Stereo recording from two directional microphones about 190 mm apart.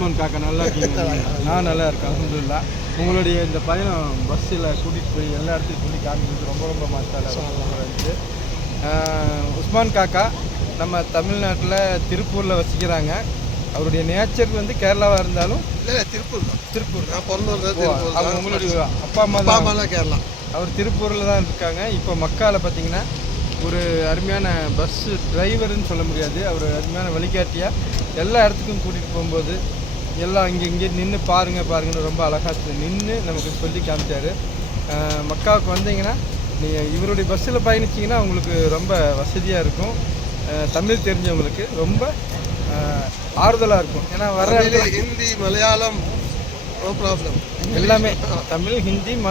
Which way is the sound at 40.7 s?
10° left (ahead or behind).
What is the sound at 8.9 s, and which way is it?
Speech, 15° left (ahead or behind).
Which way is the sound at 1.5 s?
5° left (ahead or behind).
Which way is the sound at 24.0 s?
5° left (ahead or behind).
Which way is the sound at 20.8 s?
10° left (ahead or behind).